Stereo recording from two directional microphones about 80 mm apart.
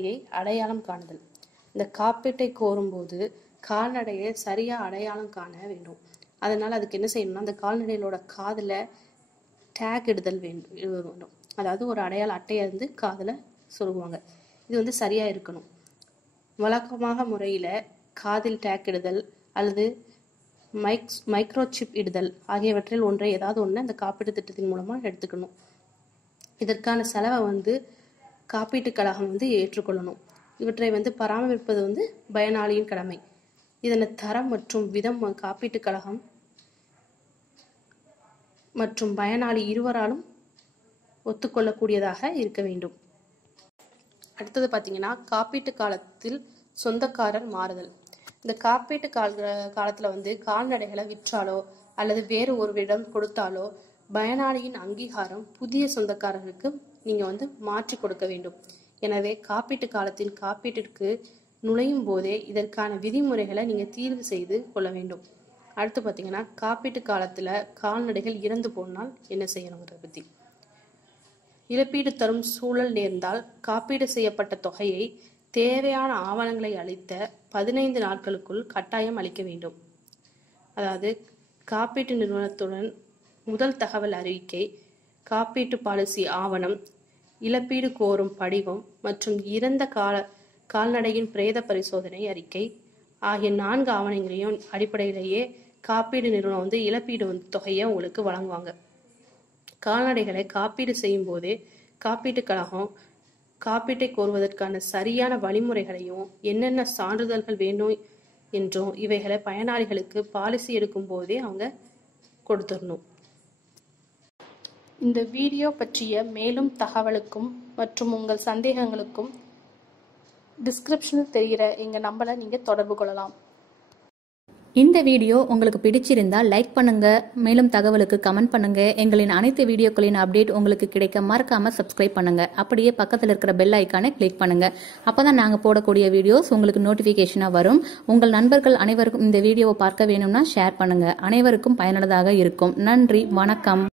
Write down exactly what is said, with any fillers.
அடையாளம் காணுதல். இந்த காப்பீட்டை கோரும்போது கால்நடையை சரியா அடையாளம் காண வேண்டும். அதனால அதுக்கு என்ன செய்யணும்னா அந்த கால்நடைகளோட காதுல டேக் இடுதல் வேண்டும். அதாவது ஒரு அடையாள அட்டையை வந்து காதுல சொருகுவாங்க. இது வந்து சரியா இருக்கணும். வழக்கமாக முறையில காதில் டேக் இடுதல் அல்லது மைக் மைக்ரோசிப் இடுதல் ஆகியவற்றில் ஒன்றை ஏதாவது ஒன்று அந்த காப்பீட்டு திட்டத்தின் மூலமா எடுத்துக்கணும். இதற்கான செலவை வந்து காப்பீட்டு கழகம் வந்து ஏற்றுக்கொள்ளணும். இவற்றை வந்து பராமரிப்பது வந்து பயனாளியின் கடமை. இதனை தரம் மற்றும் விதம் காப்பீட்டு கழகம் மற்றும் பயனாளி இருவராலும் ஒத்துக்கொள்ளக்கூடியதாக இருக்க வேண்டும். அடுத்தது பார்த்தீங்கன்னா காப்பீட்டு காலத்தில் சொந்தக்காரர் மாறுதல். இந்த காப்பீட்டு கால காலத்துல வந்து கால்நடைகளை விற்றாலோ அல்லது வேறு ஒருவரிடம் கொடுத்தாலோ பயனாளியின் அங்கீகாரம் புதிய சொந்தக்காரருக்கு நீங்க வந்து மாற்றி கொடுக்க வேண்டும். எனவே காப்பீட்டு காலத்தின் காப்பீட்டிற்கு நுழையும் போதே இதற்கான விதிமுறைகளை நீங்க தீர்வு செய்து கொள்ள வேண்டும். அடுத்து பார்த்தீங்கன்னா காப்பீட்டு காலத்துல கால்நடைகள் இறந்து போனால் என்ன செய்யணுங்கிறத பத்தி. இழப்பீடு தரும் சூழல் நேர்ந்தால் காப்பீடு செய்யப்பட்ட தொகையை தேவையான ஆவணங்களை அளித்த பதினைந்து நாட்களுக்குள் கட்டாயம் அளிக்க வேண்டும். அதாவது காப்பீட்டு நிறுவனத்துடன் முதல் தகவல் அறிக்கை, காப்பீட்டு பாலிசி ஆவணம், இழப்பீடு கோரும் படிவம் மற்றும் இறந்த கால கால்நடையின் பிரேத பரிசோதனை அறிக்கை ஆகிய நான்கு ஆவணங்களையும் அடிப்படையிலேயே காப்பீடு நிறுவனம் வந்து இழப்பீடு வந்து தொகையை உங்களுக்கு வழங்குவாங்க. கால்நடைகளை காப்பீடு செய்யும் போதே காப்பீட்டு கழகம் காப்பீட்டை கோருவதற்கான சரியான வழிமுறைகளையும் என்னென்ன சான்றிதழ்கள் வேண்டும் என்றும் இவைகளை பயனாளிகளுக்கு பாலிசி எடுக்கும் போதே அவங்க கொடுத்துடணும். இந்த வீடியோ பற்றிய மேலும் தகவலுக்கும் மற்றும் உங்கள் சந்தேகங்களுக்கும் டிஸ்கிரிப்ஷனில் தெரிகிற எங்கள் நம்பரை நீங்கள் தொடர்பு கொள்ளலாம். இந்த வீடியோ உங்களுக்கு பிடிச்சிருந்தால் லைக் பண்ணுங்க, மேலும் தகவலுக்கு கமெண்ட் பண்ணுங்க. எங்களின் அனைத்து வீடியோக்களின் அப்டேட் உங்களுக்கு கிடைக்க மறக்காம சப்ஸ்கிரைப் பண்ணுங்க. அப்படியே பக்கத்தில் இருக்கிற பெல் ஐக்கானை கிளிக் பண்ணுங்க. அப்பதான் நாங்க போடக்கூடிய வீடியோஸ் உங்களுக்கு நோட்டிபிகேஷனா வரும். உங்கள் நண்பர்கள் அனைவருக்கும் இந்த வீடியோவை பார்க்க வேணும்னா ஷேர் பண்ணுங்க. அனைவருக்கும் பயனுள்ளதாக இருக்கும். நன்றி, வணக்கம்.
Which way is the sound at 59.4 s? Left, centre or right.
Right.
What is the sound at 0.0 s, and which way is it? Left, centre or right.
A woman's voice, centre.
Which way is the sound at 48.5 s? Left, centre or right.
Right.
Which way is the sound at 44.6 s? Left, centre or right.
Left.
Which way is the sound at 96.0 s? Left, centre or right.
Right.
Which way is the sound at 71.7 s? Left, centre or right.
Right.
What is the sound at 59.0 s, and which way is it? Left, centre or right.
A woman's voice, right.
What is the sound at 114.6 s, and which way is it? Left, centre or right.
A woman's voice, left.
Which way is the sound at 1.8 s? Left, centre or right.
Centre.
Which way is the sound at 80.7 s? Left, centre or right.
Right.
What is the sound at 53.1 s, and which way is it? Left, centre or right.
A woman's voice, right.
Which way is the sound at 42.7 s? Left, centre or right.
Centre.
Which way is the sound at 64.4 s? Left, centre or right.
Right.